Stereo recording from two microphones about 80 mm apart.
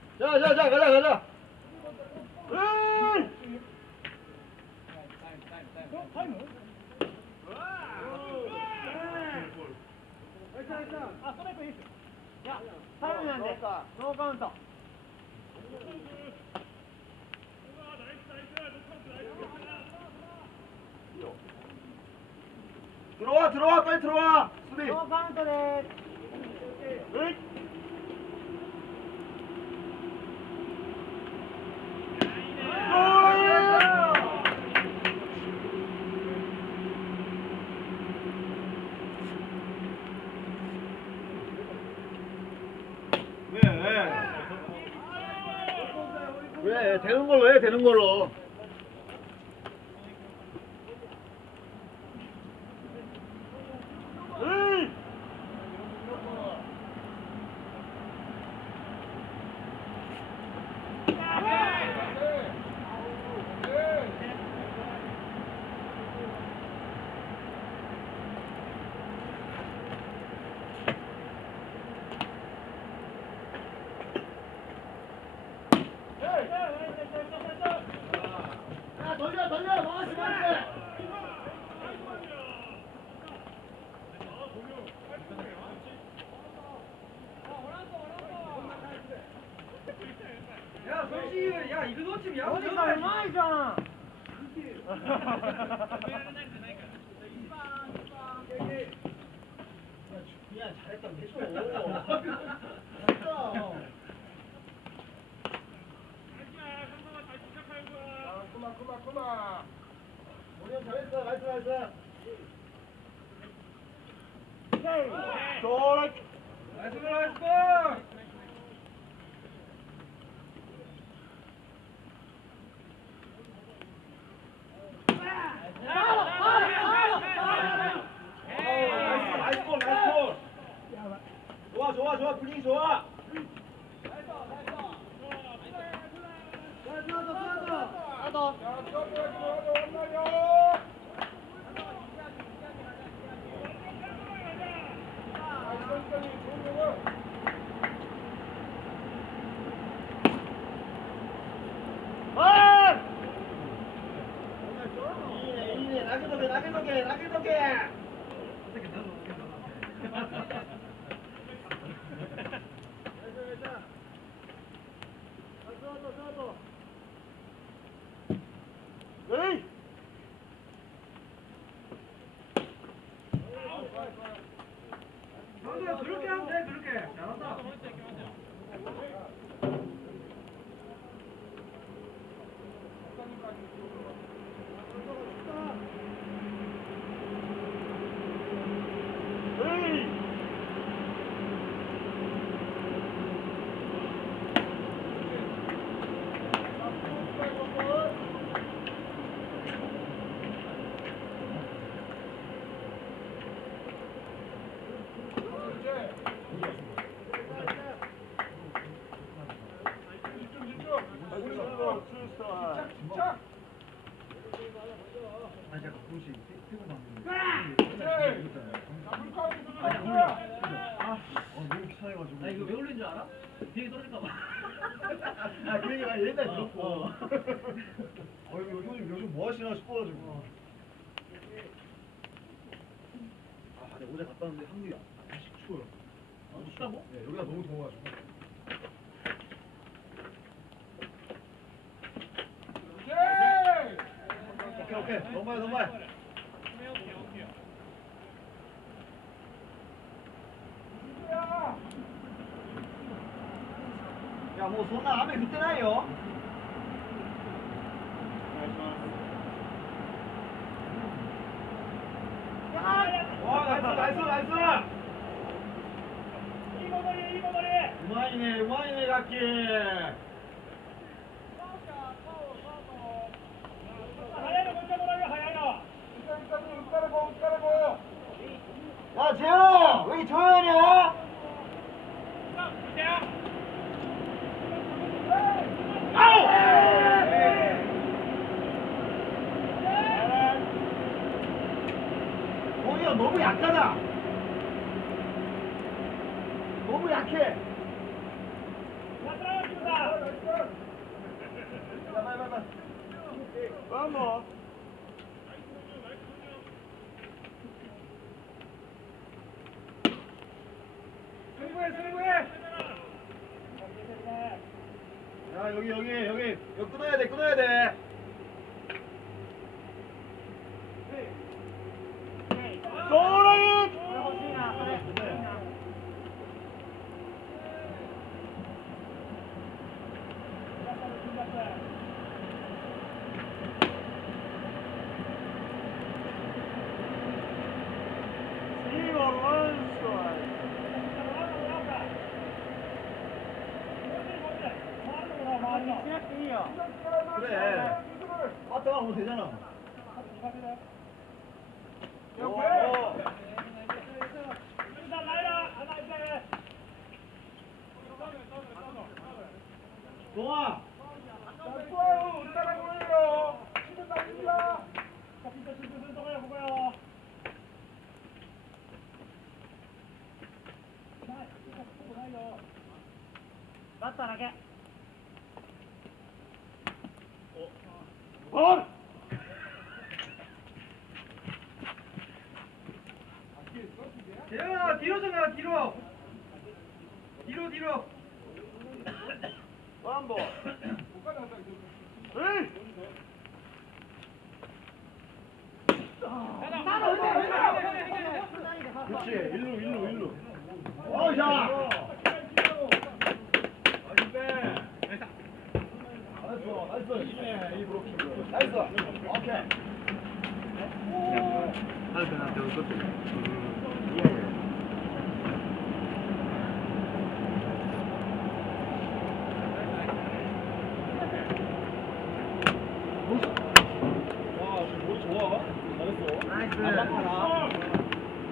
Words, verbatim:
자, 자, 자, 가자, 가자. 응. 아, 스트라이크 있어. 야, 타이밍 돼. 노 카운터. 들어와, 들어와, 빨리 들어와. 수비. 노 카운터 돼. 응. 그래, 되는 걸로 해, 되는 걸로. 응! 돌려 돌려 막아주면 돼. 야 솔직히 야 이거 놓치면 야구 어디 얼마이잖아. 야 잘했다 해줘. 그만 그만 그만. 우리 잘했어. 나이스 나이스. 돌. 나이스 나이스. 나이스 볼 나이스 볼. 좋아 좋아 좋아 분위기 좋아. 더. 나게도게 나게도게 나게도게. 에이! 형들 그렇게 하면 돼, 그렇게. 잘한다. 아니 제가 가끔씩 태고 방송 아니 몰라 아 너무 귀찮아가지고 나 이거 왜 올린 줄 알아? 비행기 떨어질까봐 아 그 얘기가 옛날에 들었고 어 이거 요즘 요즘 뭐 하시나 싶어가지고 아, 네, 어제 갔다 왔는데 한국이 다시 추워요. 아, 춥다고? 네, 여기가 너무 더워가지고. 오케이, 오케이. 넘어요, 넘어요. 야, 뭐そんな雨降ってないよ。お願いします。おー、ナイスナイスナイス。いい戻りいい戻り。うまいねうまいね楽器。早いのこっちはもらうよ早いの。야 재현아 왜 조용하냐? 공이야 너무 약하다. 너무 약해. Vamos. 야 여기 여기 여기 여기 끊어야 돼 끊어야 돼. 소라이. 그래. 빠따가 오면 되잖아. 동아. 맞다 나게. 볼! 재현아 뒤로 좀 가 뒤로 뒤로 뒤로 원볼 에이 그렇지 일루 일루 일루 어이자 나이스 이 브로킹 나이스 오케이 나이스 나한테 웃었대 와 지금 머리 좋아 잘했어 나이스 안 막하나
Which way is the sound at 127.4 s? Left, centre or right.
Left.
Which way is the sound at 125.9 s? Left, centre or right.
Left.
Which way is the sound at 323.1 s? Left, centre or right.
Left.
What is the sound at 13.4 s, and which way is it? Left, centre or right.
Speech, left.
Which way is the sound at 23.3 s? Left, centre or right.
Right.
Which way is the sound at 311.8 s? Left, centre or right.
Centre.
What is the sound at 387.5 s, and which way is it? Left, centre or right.
A man's voice, centre.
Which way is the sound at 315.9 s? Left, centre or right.
Right.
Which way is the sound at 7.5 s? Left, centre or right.
Centre.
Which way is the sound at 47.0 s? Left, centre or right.
Centre.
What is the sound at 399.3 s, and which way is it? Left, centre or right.
Speech, centre.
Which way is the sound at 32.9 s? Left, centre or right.
Left.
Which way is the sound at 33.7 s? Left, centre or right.
Right.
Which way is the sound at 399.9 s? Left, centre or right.
Centre.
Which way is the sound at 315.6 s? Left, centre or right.
Centre.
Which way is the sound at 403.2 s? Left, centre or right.
Right.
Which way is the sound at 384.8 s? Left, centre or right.
Centre.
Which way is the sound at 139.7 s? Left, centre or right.
Left.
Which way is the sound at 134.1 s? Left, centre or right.
Centre.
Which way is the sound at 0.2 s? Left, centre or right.
Right.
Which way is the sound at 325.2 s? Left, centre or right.
Centre.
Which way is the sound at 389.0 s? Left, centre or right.
Right.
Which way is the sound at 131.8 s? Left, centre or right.
Right.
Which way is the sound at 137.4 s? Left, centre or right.
Centre.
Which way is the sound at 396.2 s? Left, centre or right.
Left.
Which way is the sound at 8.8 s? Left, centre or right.
Centre.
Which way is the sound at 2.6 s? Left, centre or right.
Left.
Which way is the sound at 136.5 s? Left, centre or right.
Centre.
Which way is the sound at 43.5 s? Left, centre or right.
Centre.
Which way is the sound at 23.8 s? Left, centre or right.
Right.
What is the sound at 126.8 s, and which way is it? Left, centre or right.
Chatter, left.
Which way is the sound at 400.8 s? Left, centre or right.
Right.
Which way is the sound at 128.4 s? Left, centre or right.
Centre.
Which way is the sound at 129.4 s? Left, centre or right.
Right.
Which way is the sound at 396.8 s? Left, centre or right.
Left.